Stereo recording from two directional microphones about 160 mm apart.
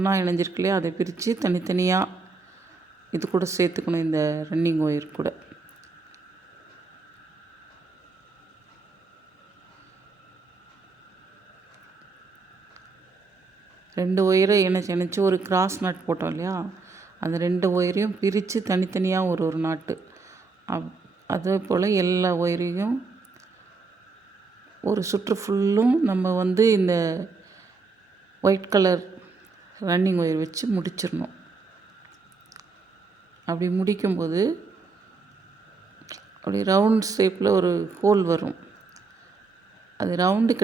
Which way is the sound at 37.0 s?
20° right (ahead or behind).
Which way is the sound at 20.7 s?
20° right (ahead or behind).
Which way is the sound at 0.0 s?
20° right (ahead or behind).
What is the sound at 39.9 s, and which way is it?
Speech, 20° right (ahead or behind).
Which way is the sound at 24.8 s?
20° right (ahead or behind).